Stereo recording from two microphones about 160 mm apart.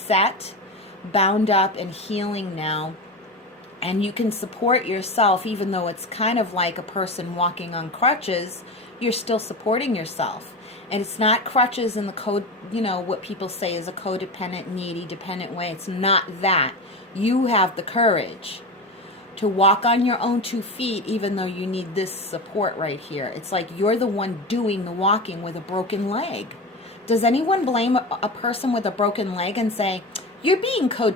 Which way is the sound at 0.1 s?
40° left (ahead or behind).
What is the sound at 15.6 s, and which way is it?
A woman's voice, 40° left (ahead or behind).